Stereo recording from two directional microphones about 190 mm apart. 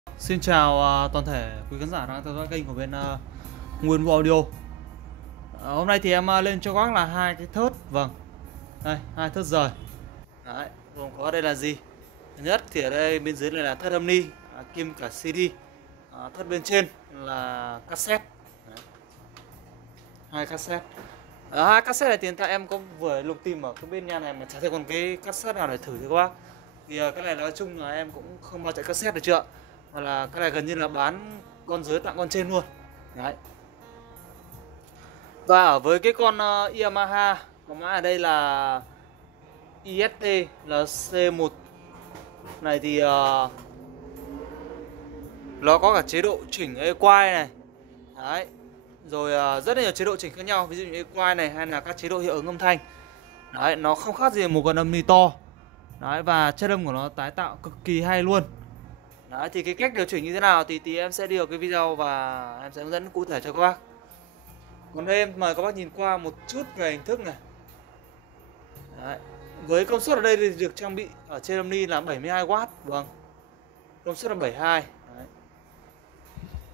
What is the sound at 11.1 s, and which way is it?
Speech, 50° right (ahead or behind).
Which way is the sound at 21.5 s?
50° right (ahead or behind).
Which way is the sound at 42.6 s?
65° right (ahead or behind).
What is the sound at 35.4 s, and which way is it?
Speech, 60° right (ahead or behind).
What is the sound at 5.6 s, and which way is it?
Speech, 50° right (ahead or behind).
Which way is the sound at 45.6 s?
50° right (ahead or behind).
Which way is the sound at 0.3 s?
65° right (ahead or behind).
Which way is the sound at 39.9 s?
65° right (ahead or behind).